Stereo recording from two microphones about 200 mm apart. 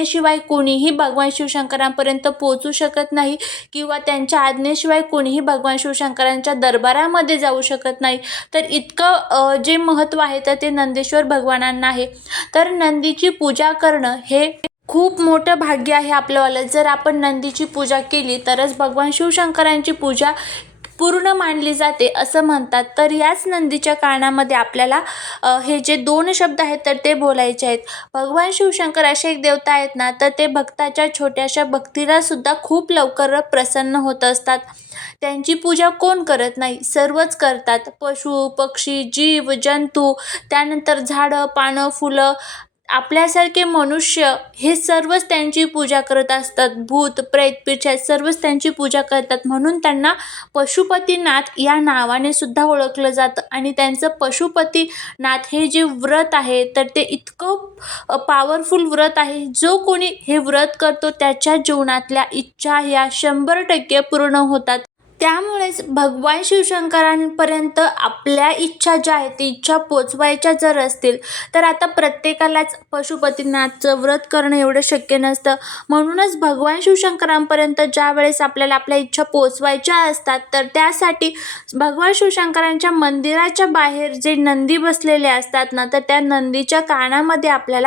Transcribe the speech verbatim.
शिवाय कोणीही भगवान शिवशंकरांपर्यंत पोहोचू शकत नाही किंवा त्यांच्या आज्ञेशिवाय कोणीही भगवान शिवशंकरांच्या दरबारामध्ये जाऊ शकत नाही. तर इतकं जे महत्त्व आहे तर ते नंदीश्वर भगवानांना आहे. तर नंदीची पूजा करणं हे खूप मोठं भाग्य आहे आपल्यावालं. जर आपण नंदीची पूजा केली तरच भगवान शिवशंकरांची पूजा पूर्ण मानली जाते असं म्हणतात. तर याच नंदीच्या कारणामध्ये आपल्याला हे जे दोन शब्द आहेत तर ते बोलायचे आहेत. भगवान शिवशंकर असे एक देवता आहेत ना, तर ते भक्ताच्या छोट्याशा भक्तीला सुद्धा खूप लवकर प्रसन्न होत असतात. त्यांची पूजा कोण करत नाही, सर्वच करतात. पशु पक्षी जीव जंतू, त्यानंतर झाडं पानं फुलं, आपल्यासारखे मनुष्य हे सर्वच त्यांची पूजा करत असतात. भूत प्रेत पिशाच सर्वच त्यांची पूजा करतात. म्हणून त्यांना पशुपतीनाथ या नावाने सुद्धा ओळखलं जातं. आणि त्यांचं पशुपतीनाथ हे जे व्रत आहे तर ते इतकं पॉवरफुल व्रत आहे. जो कोणी हे व्रत करतो त्याच्या जीवनातल्या इच्छा ह्या शंभर टक्के पूर्ण होतात. त्यामुळेच भगवान शिवशंकरांपर्यंत आपल्या इच्छा ज्या आहेत ती इच्छा पोचवायच्या जर असतील तर आता प्रत्येकालाच पशुपतीनाथचं व्रत करणं एवढं शक्य नसतं. म्हणूनच भगवान शिवशंकरांपर्यंत ज्या वेळेस आपल्याला आपल्या इच्छा पोचवायच्या असतात तर त्यासाठी भगवान शिवशंकरांच्या मंदिराच्या बाहेर जे नंदी बसलेले असतात ना, तर त्या नंदीच्या कानामध्ये आपल्याला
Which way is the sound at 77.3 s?
10° right (ahead or behind).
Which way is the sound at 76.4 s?
15° right (ahead or behind).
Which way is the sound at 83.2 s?
15° right (ahead or behind).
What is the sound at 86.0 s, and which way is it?
Speech, 15° right (ahead or behind).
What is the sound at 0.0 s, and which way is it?
A woman's voice, 5° right (ahead or behind).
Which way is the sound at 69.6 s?
Centre (ahead or behind).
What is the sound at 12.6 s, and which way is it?
A woman's voice, 20° right (ahead or behind).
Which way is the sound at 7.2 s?
5° right (ahead or behind).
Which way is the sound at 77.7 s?
5° left (ahead or behind).